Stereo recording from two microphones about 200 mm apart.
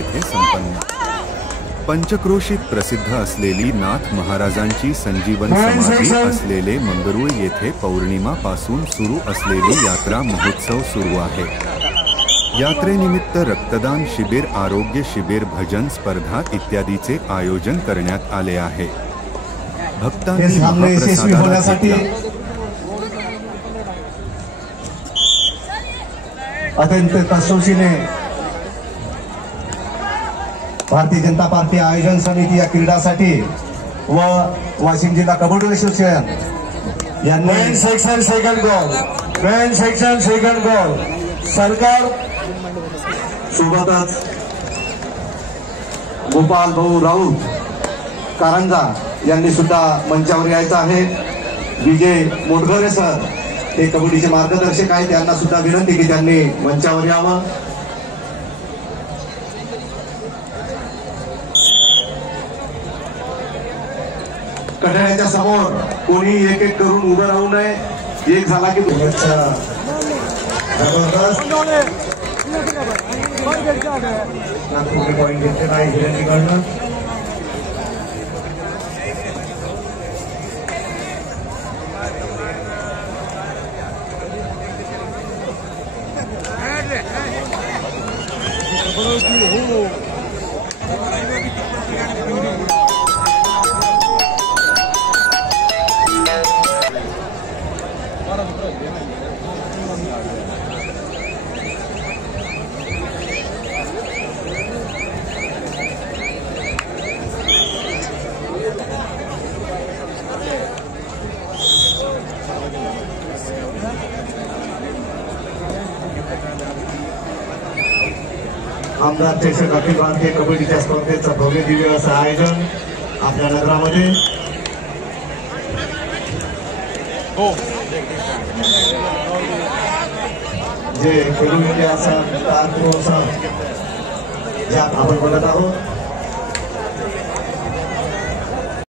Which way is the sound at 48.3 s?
30° left (ahead or behind).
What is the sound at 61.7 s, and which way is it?
Fire alarm, 25° right (ahead or behind).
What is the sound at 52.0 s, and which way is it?
A man's voice, 40° left (ahead or behind).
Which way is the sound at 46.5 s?
25° left (ahead or behind).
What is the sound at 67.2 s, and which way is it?
Speech, 55° left (ahead or behind).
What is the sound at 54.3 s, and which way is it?
A man's voice, 65° left (ahead or behind).